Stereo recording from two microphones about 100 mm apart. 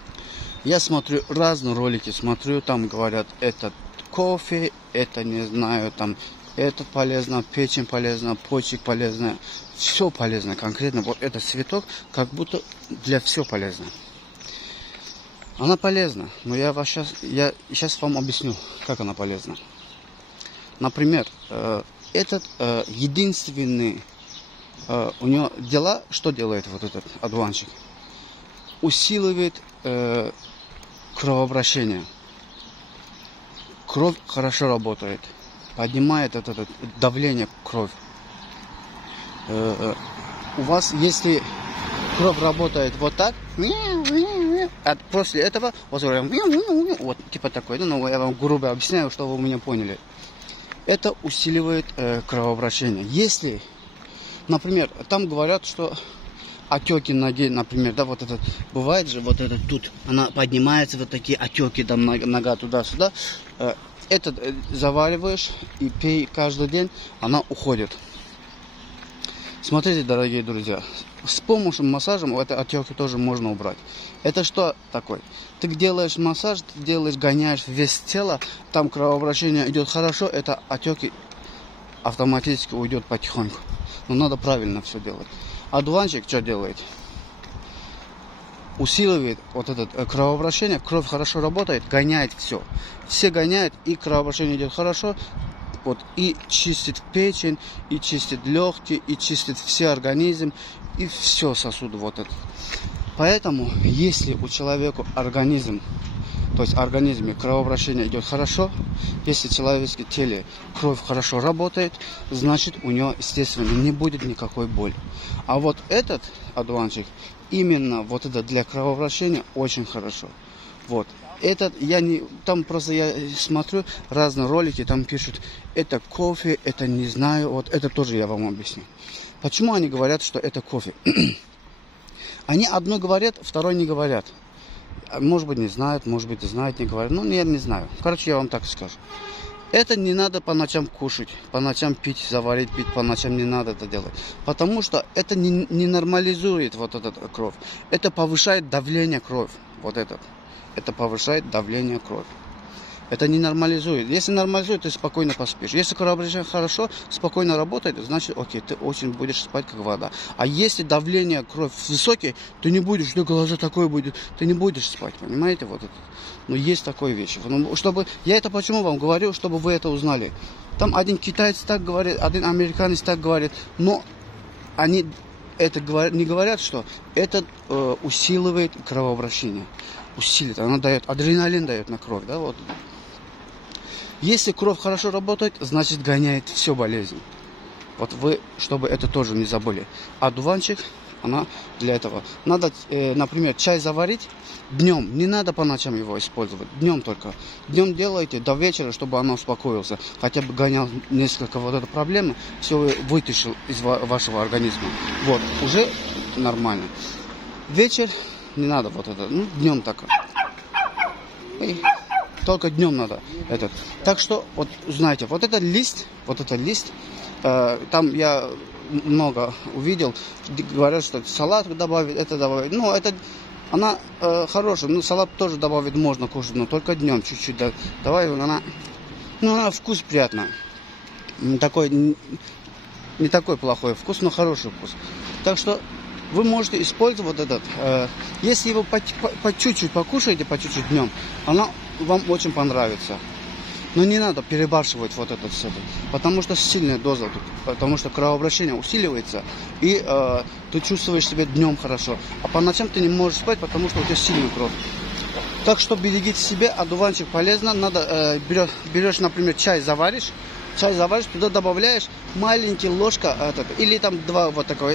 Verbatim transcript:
Я смотрю разные ролики, смотрю, там говорят, этот кофе, это, не знаю, там, это полезно, печень полезна, почек полезно, все полезно конкретно. Вот этот цветок, как будто для всего полезно. Она полезна, но я, вас сейчас, я сейчас вам объясню, как она полезна. Например, э, этот э, единственный, э, у него дела, что делает вот этот одуванчик? Усиливает э, кровообращение. Кровь хорошо работает, поднимает это, это давление крови. Э, у вас, если кровь работает вот так, а после этого вот, вот типа такой, ну я вам грубо объясняю, чтобы вы меня поняли. Это усиливает э, кровообращение. Если, например, там говорят, что отеки ноги, например, да, вот этот, бывает же, вот этот тут, она поднимается, вот такие отеки, там, нога туда-сюда, э, этот э, завариваешь и пей каждый день, она уходит. Смотрите, дорогие друзья, с помощью массажа это отеки тоже можно убрать. Это что такое? Ты делаешь массаж, ты делаешь, гоняешь весь тело, там кровообращение идет хорошо, это отеки автоматически уйдет потихоньку. Но надо правильно все делать. Одуванчик что делает? Усиливает вот это кровообращение, кровь хорошо работает, гоняет все. Все гоняет, и кровообращение идет хорошо. Вот, и чистит печень, и чистит легкие, и чистит все организм, и все сосуды вот это. Поэтому, если у человека организм, то есть в организме кровообращение идет хорошо, если в человеческом теле кровь хорошо работает, значит у него, естественно, не будет никакой боли. А вот этот одуванчик, именно вот это для кровообращения очень хорошо. Вот. Этот, я не, там просто я смотрю разные ролики, там пишут, это кофе, это не знаю, вот это тоже я вам объясню. Почему они говорят, что это кофе? Они одно говорят, второе не говорят. Может быть, не знают, может быть, знают, не говорят. Ну, я не знаю. Короче, я вам так скажу. Это не надо по ночам кушать, по ночам пить, заварить, пить, по ночам не надо это делать. Потому что это не, не нормализует вот этот кровь. Это повышает давление крови. Вот этот. Это повышает давление крови. Это не нормализует. Если нормализует, ты спокойно поспишь. Если кровообращение хорошо, спокойно работает, значит, окей, ты очень будешь спать, как вода. А если давление крови высокое, ты не будешь, что глаза такое будет, ты не будешь спать, понимаете? Вот это. Но есть такое вещь. Ну, чтобы, я это почему вам говорю, чтобы вы это узнали. Там один китаец так говорит, один американец так говорит, но они это говорят, не говорят, что это э, усиливает кровообращение. Усилит, она дает, адреналин дает на кровь, да, вот. Если кровь хорошо работает, значит гоняет все болезни. Вот вы, чтобы это тоже не забыли. Одуванчик, она для этого. Надо, э, например, чай заварить днем. Не надо по ночам его использовать. Днем только. Днем делайте до вечера, чтобы она успокоился. Хотя бы гонял несколько вот этой проблемы. Все вытащил из вашего организма. Вот, уже нормально. Вечер не надо вот это. Ну, днем так. И только днем надо этот. Так что, вот знаете, вот этот лист, вот этот лист, э, там я много увидел, говорят, что салат добавить, это добавить. Ну, это, она э, хорошая, ну, салат тоже добавить можно кушать, но только днем чуть-чуть. Да, давай, она, ну, она вкус приятный. Не такой, не, не такой плохой вкус, но хороший вкус. Так что вы можете использовать этот, э, если его по чуть-чуть покушаете, по чуть-чуть днем, она вам очень понравится. Но не надо перебарщивать вот этот с этим, потому что сильная доза тут, потому что кровообращение усиливается, и э, ты чувствуешь себя днем хорошо, а по ночам ты не можешь спать, потому что у тебя сильная кровь. Так что берегите себя, одуванчик полезно. Надо, э, берешь, берешь, например, чай заваришь, чай заваришь, туда добавляешь маленькая ложка, этот, или там два вот такого.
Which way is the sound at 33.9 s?
40° left (ahead or behind).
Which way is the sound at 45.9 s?
40° left (ahead or behind).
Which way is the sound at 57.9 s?
30° left (ahead or behind).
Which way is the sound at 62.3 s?
60° left (ahead or behind).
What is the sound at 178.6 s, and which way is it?
Speech, 35° left (ahead or behind).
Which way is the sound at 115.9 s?
30° left (ahead or behind).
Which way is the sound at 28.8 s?
35° left (ahead or behind).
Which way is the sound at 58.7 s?
55° left (ahead or behind).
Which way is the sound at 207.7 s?
35° left (ahead or behind).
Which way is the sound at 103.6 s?
50° left (ahead or behind).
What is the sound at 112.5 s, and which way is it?
Speech, 50° left (ahead or behind).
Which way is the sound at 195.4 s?
30° left (ahead or behind).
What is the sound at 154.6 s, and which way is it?
Speech, 40° left (ahead or behind).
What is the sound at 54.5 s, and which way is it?
Speech, 45° left (ahead or behind).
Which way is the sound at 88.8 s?
40° left (ahead or behind).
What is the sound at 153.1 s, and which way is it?
Speech, 35° left (ahead or behind).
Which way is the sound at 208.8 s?
35° left (ahead or behind).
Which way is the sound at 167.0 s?
45° left (ahead or behind).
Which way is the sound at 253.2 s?
20° left (ahead or behind).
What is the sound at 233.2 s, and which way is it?
Speech, 25° left (ahead or behind).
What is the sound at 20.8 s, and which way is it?
A man's voice, 35° left (ahead or behind).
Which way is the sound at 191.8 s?
40° left (ahead or behind).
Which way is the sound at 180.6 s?
45° left (ahead or behind).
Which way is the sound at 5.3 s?
40° left (ahead or behind).